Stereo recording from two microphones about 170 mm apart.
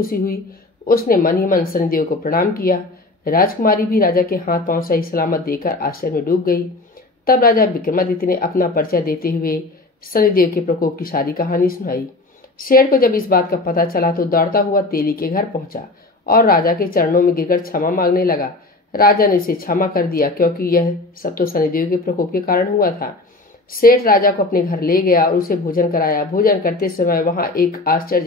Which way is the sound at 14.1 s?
60° left (ahead or behind).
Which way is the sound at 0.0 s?
60° left (ahead or behind).